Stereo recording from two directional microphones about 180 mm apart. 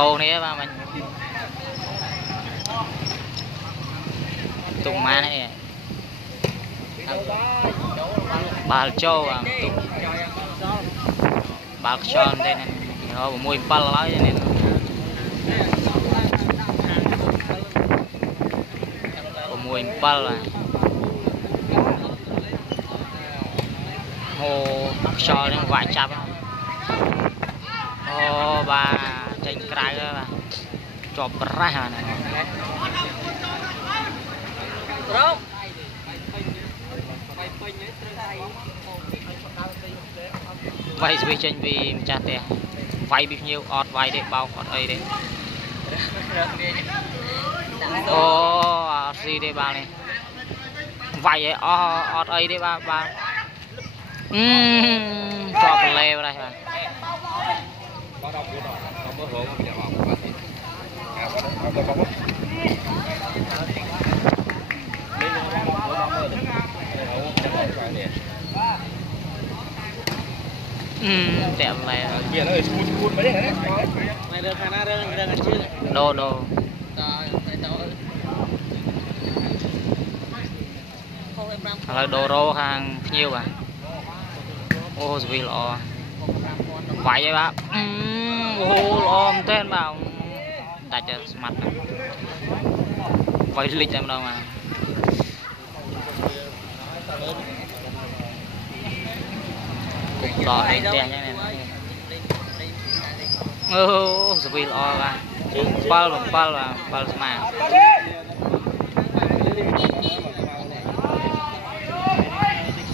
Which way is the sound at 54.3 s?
5° left (ahead or behind).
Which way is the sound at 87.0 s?
5° left (ahead or behind).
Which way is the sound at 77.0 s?
40° right (ahead or behind).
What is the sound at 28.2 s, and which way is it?
Speech, centre (ahead or behind).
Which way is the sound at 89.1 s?
Centre (ahead or behind).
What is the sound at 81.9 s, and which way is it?
Speech, 5° left (ahead or behind).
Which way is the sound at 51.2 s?
5° left (ahead or behind).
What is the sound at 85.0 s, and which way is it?
Speech, 5° left (ahead or behind).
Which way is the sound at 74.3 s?
30° right (ahead or behind).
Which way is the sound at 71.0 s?
5° left (ahead or behind).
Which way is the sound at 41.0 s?
5° left (ahead or behind).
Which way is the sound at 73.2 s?
50° right (ahead or behind).